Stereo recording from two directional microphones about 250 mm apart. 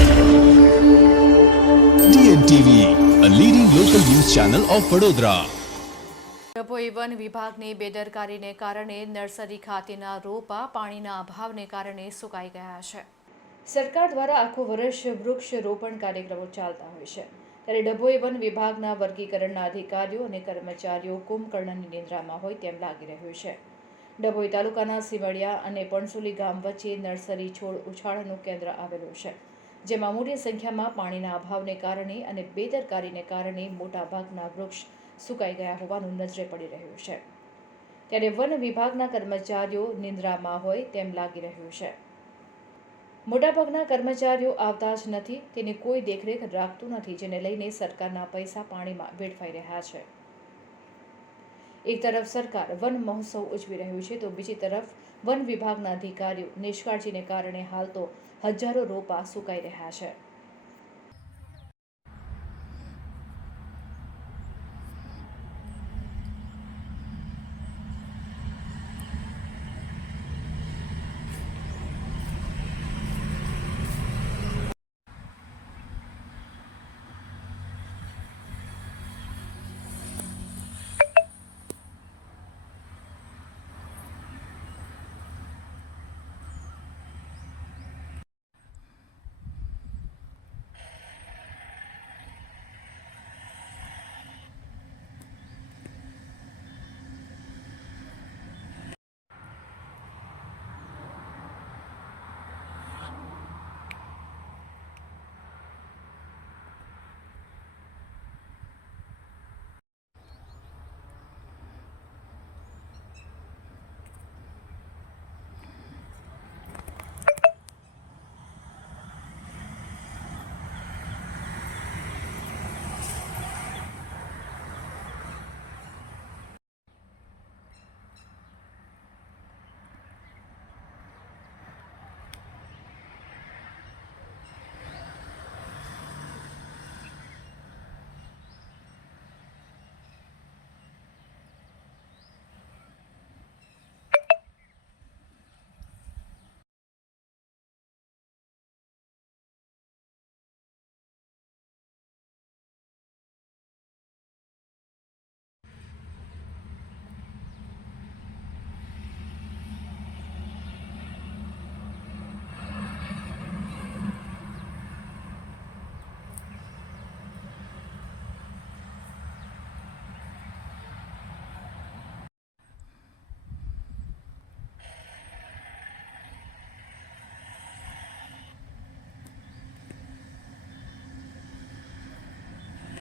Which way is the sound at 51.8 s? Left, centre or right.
Left.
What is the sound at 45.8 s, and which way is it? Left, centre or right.
A woman's voice, left.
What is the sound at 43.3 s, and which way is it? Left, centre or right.
A woman's voice, centre.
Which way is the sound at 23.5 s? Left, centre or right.
Left.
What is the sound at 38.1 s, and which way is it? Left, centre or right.
A woman's voice, left.